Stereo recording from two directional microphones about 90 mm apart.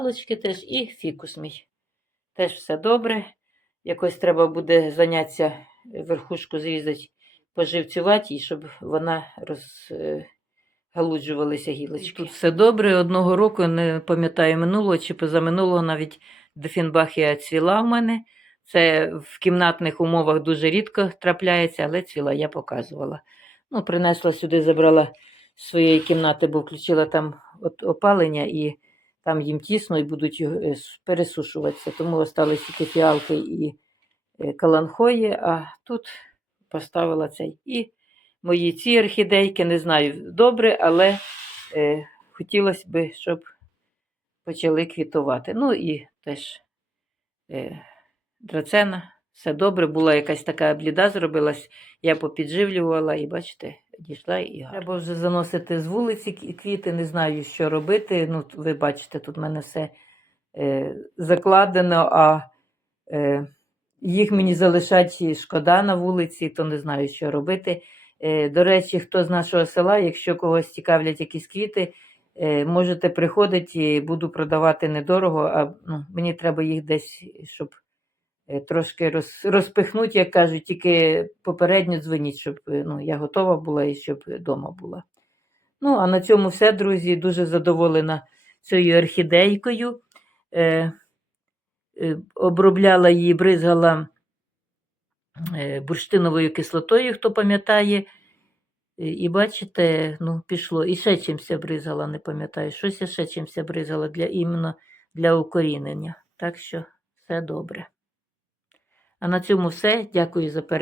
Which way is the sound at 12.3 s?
Centre (ahead or behind).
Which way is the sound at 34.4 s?
30° left (ahead or behind).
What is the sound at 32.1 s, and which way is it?
Speech, 45° left (ahead or behind).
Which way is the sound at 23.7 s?
40° left (ahead or behind).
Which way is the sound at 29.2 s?
40° left (ahead or behind).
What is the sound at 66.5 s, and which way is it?
Speech, 25° left (ahead or behind).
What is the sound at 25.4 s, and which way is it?
Speech, 90° left.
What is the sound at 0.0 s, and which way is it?
Speech, 50° left (ahead or behind).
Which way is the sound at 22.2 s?
5° left (ahead or behind).